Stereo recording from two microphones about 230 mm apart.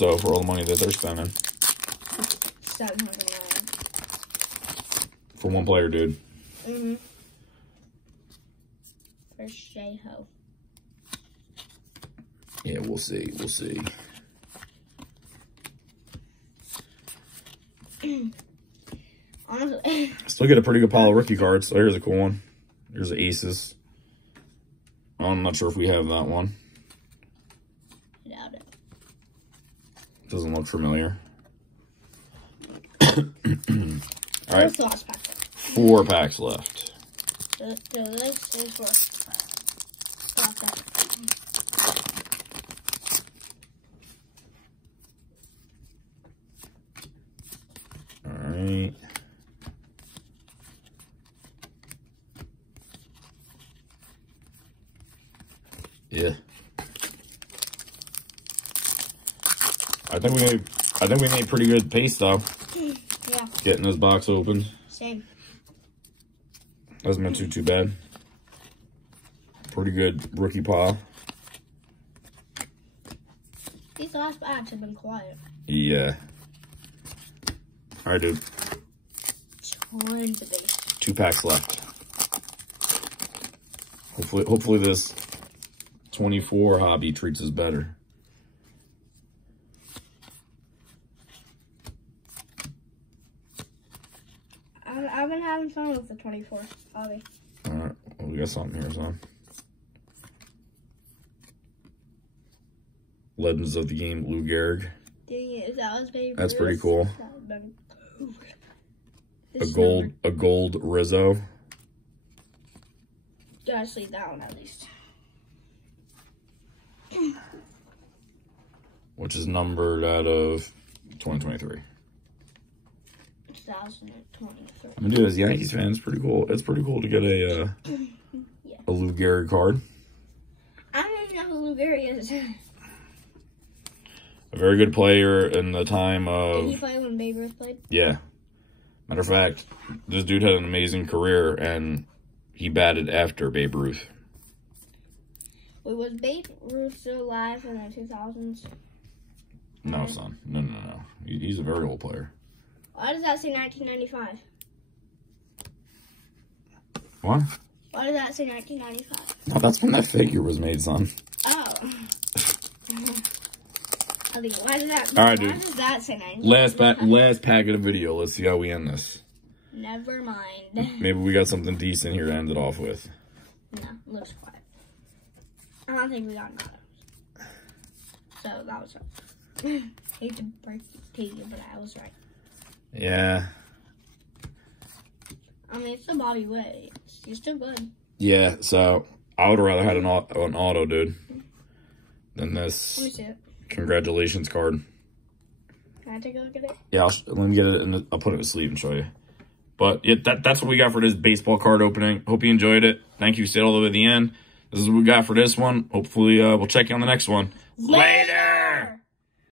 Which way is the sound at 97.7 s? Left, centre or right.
Centre.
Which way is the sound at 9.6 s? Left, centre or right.
Left.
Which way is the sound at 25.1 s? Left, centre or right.
Centre.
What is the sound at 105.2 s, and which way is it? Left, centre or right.
A woman's voice, left.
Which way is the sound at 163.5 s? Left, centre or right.
Centre.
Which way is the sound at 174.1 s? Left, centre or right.
Left.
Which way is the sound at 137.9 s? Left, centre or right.
Centre.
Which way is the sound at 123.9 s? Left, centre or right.
Left.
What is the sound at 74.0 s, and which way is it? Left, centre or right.
Speech, left.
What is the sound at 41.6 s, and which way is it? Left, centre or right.
Tearing, centre.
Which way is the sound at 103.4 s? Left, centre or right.
Centre.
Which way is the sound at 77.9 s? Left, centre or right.
Centre.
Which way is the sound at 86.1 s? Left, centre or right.
Right.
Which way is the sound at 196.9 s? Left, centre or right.
Centre.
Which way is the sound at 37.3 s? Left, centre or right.
Centre.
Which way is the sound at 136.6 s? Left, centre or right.
Left.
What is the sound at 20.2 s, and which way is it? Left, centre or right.
Speech, centre.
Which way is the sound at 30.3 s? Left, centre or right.
Centre.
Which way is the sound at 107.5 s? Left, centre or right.
Left.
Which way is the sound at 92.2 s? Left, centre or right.
Centre.